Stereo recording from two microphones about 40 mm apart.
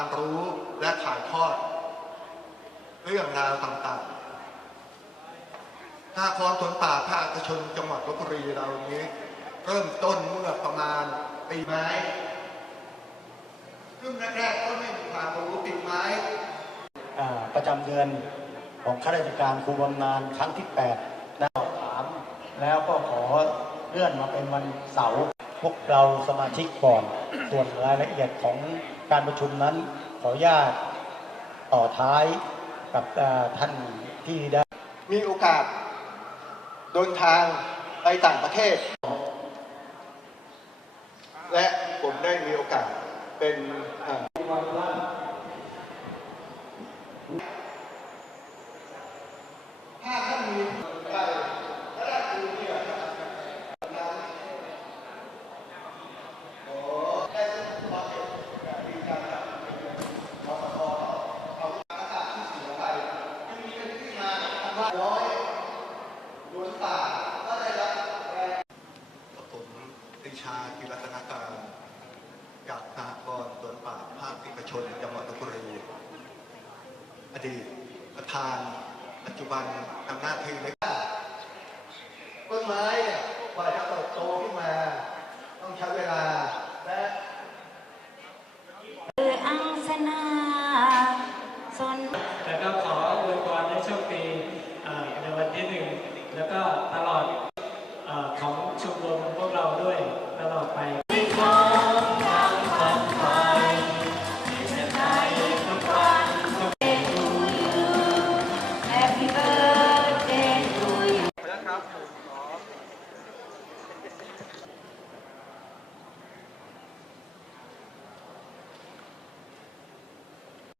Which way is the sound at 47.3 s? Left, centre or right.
Centre.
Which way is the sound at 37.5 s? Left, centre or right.
Centre.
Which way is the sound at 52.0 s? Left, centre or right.
Centre.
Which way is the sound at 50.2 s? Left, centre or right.
Centre.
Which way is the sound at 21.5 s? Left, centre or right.
Centre.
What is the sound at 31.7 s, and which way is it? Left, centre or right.
A man's voice, right.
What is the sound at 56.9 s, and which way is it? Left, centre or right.
Music, centre.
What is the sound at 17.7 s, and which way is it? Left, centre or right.
A man's voice, centre.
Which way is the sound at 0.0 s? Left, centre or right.
Centre.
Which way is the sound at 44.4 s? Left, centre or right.
Centre.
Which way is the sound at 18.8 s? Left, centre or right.
Centre.